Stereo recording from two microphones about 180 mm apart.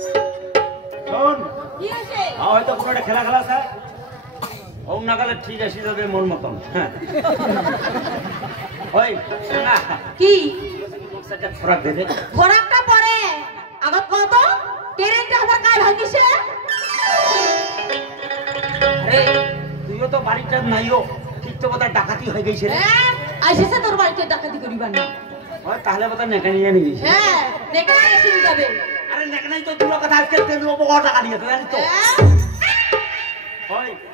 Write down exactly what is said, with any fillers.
শোন কি হইছে হয়তো কোনো একটা খেলা খেলা আছে ওম না গেলে ঠিক আছে যাবে মন মতন ওই না কি সেটা ফরাক দে দে ফরাকটা পরে আগত কত ট্রেনটা আবার কাল ভাগিছে আরে তুইও তো বাড়িটা নাইও ঠিক তো কথা ডাকাতি হয়ে গেছে রে আইছে তোর বাড়িতে ডাকাতি করিবা না ওই তাহলে কথা নেকানি নিয়ে গেছে হ্যাঁ নেকানি এসে যাবে আরে নেকানি তো তোর কথা আজকে তেল ও বড় টাকা দিয়ে তো জানিস তো ওই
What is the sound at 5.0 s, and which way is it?
A man's voice, 45° right (ahead or behind).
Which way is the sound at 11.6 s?
35° right (ahead or behind).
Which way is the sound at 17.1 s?
35° right (ahead or behind).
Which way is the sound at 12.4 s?
30° right (ahead or behind).